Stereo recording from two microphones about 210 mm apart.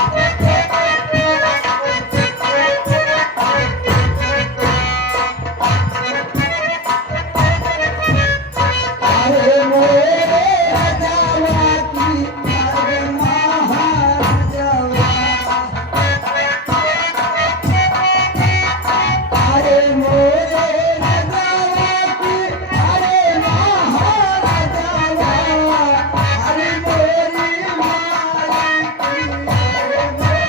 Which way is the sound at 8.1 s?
55° left (ahead or behind).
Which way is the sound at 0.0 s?
55° left (ahead or behind).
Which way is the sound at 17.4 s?
55° left (ahead or behind).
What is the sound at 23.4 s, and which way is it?
Music, 55° left (ahead or behind).